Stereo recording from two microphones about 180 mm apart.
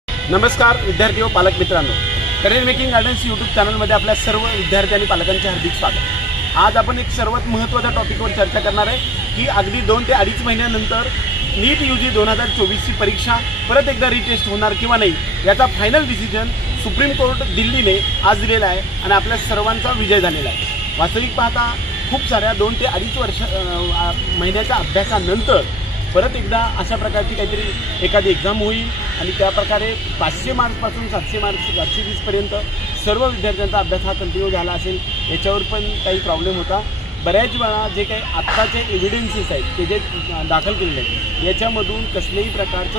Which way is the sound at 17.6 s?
30° left (ahead or behind).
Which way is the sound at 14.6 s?
25° left (ahead or behind).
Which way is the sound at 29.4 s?
35° left (ahead or behind).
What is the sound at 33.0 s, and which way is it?
Speech, 30° left (ahead or behind).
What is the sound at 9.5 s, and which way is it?
Speech, 25° left (ahead or behind).